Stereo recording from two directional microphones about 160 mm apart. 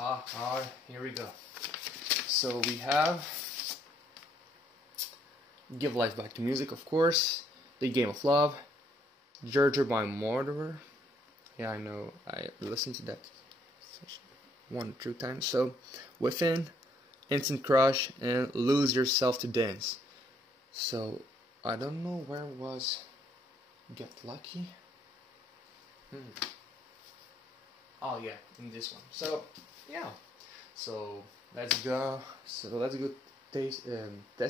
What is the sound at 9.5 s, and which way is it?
Speech, 15° right (ahead or behind).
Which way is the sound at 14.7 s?
20° right (ahead or behind).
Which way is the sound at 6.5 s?
25° right (ahead or behind).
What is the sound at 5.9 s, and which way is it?
Speech, 15° right (ahead or behind).